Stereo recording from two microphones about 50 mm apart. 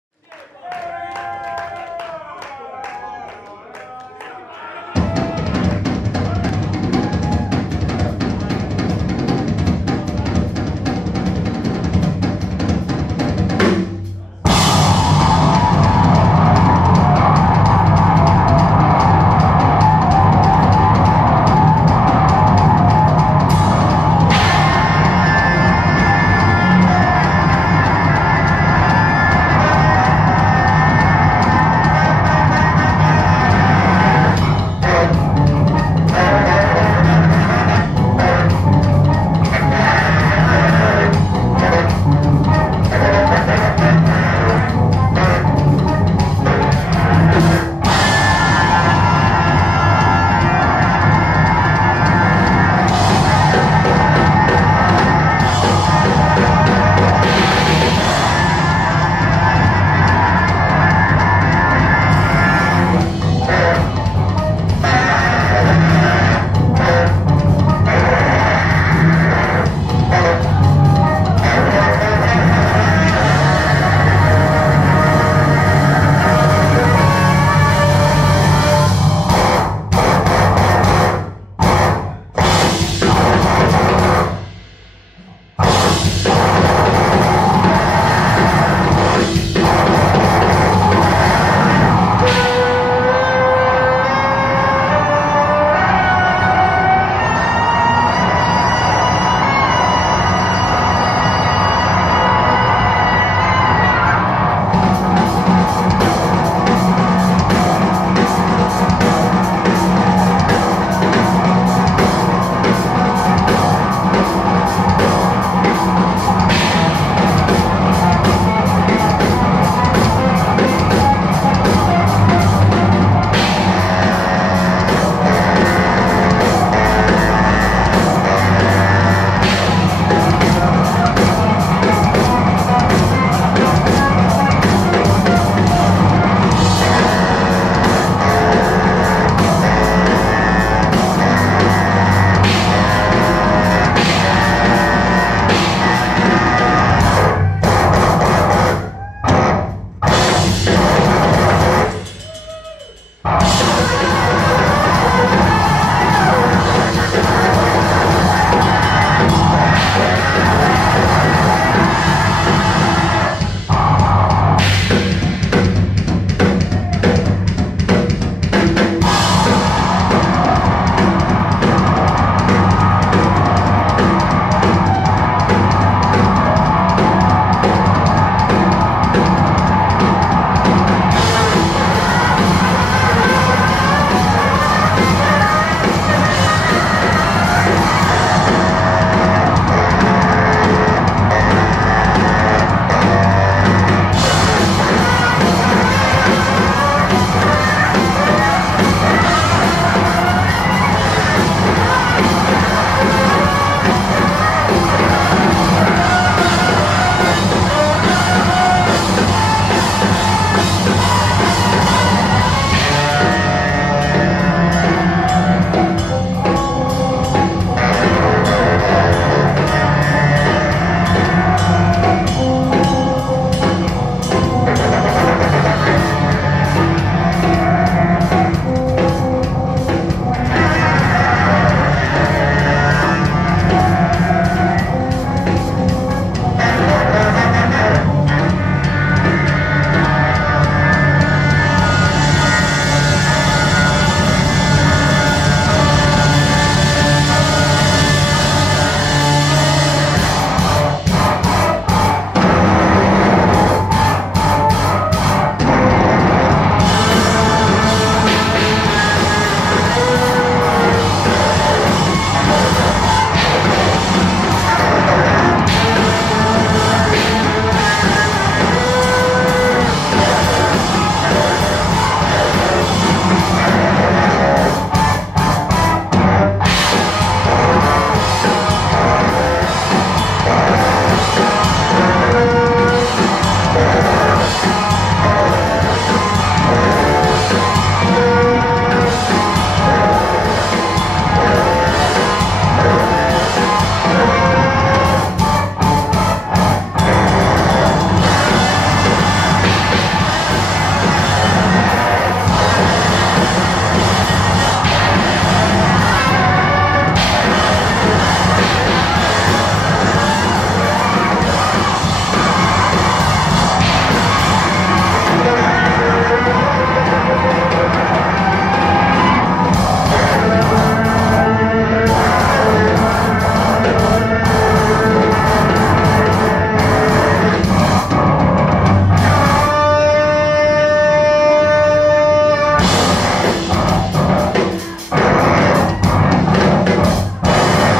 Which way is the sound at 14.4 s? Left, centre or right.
Centre.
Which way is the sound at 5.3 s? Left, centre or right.
Centre.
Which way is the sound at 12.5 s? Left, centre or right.
Centre.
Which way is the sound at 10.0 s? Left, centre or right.
Centre.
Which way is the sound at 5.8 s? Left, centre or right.
Centre.